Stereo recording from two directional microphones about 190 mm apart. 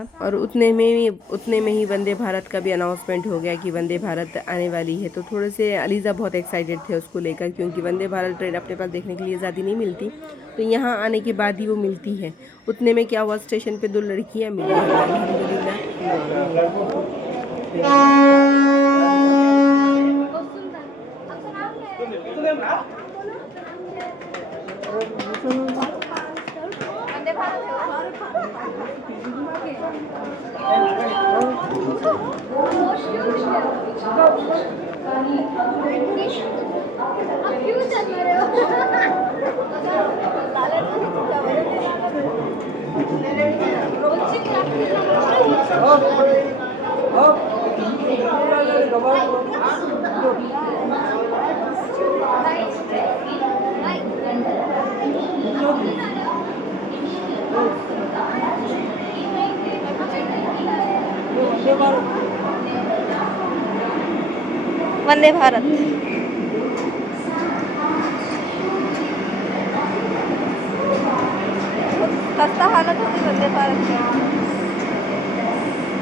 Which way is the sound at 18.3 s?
60° left (ahead or behind).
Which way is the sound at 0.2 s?
15° left (ahead or behind).